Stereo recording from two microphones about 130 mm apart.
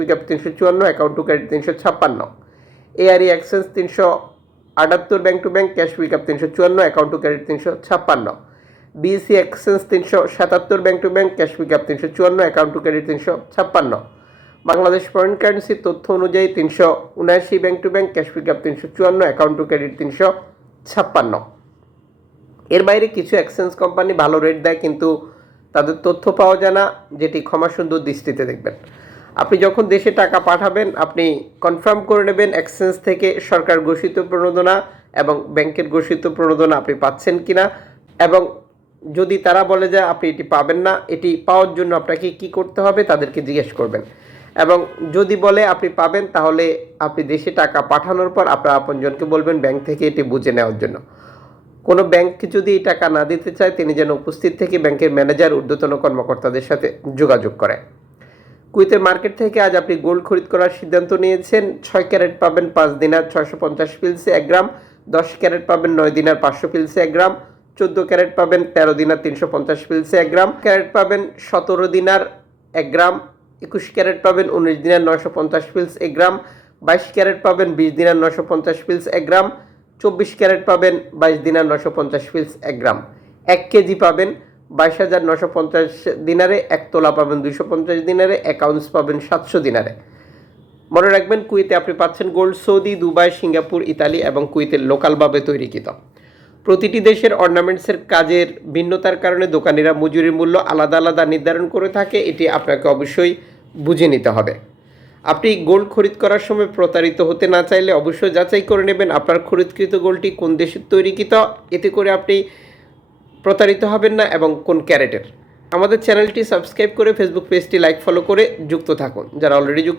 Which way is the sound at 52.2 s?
30° left (ahead or behind).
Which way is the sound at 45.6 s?
15° left (ahead or behind).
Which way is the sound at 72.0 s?
25° left (ahead or behind).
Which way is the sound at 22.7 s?
20° left (ahead or behind).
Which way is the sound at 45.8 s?
25° left (ahead or behind).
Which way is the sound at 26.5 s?
25° left (ahead or behind).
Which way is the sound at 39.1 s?
15° left (ahead or behind).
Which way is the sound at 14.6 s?
25° left (ahead or behind).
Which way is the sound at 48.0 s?
25° left (ahead or behind).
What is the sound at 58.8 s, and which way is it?
Speech, 25° left (ahead or behind).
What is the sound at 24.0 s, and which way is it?
Speech, 25° left (ahead or behind).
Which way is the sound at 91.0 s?
20° left (ahead or behind).